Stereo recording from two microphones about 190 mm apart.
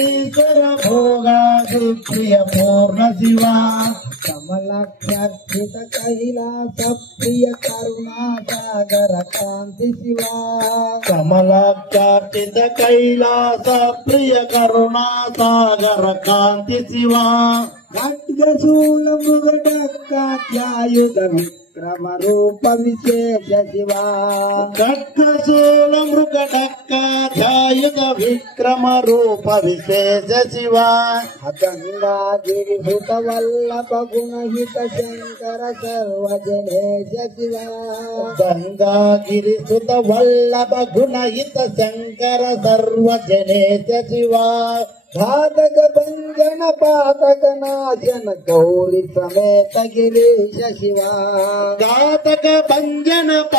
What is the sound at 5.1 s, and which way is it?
Music, 55° left (ahead or behind).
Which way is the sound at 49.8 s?
45° left (ahead or behind).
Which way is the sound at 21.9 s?
60° left (ahead or behind).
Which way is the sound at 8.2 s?
55° left (ahead or behind).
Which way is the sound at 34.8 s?
10° right (ahead or behind).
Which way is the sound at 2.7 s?
65° left (ahead or behind).